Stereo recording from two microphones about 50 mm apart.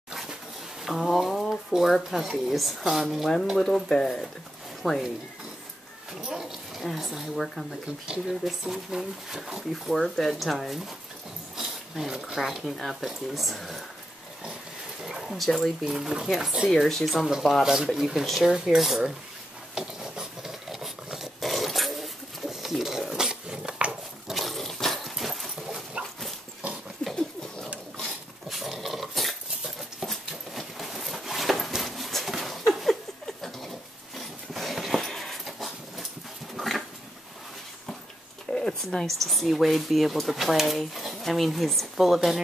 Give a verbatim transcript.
All four puppies on one little bed playing. As I work on the computer this evening before bedtime, I am cracking up at these Jelly Bean. You can't see her, she's on the bottom, but you can sure hear her. Hugo. It's nice to see Wade be able to play. I mean, he's full of energy.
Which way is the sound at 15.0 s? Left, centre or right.
Centre.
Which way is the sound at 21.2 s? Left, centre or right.
Centre.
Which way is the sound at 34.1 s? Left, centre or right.
Centre.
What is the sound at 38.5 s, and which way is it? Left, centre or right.
Speech, centre.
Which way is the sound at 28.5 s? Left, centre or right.
Centre.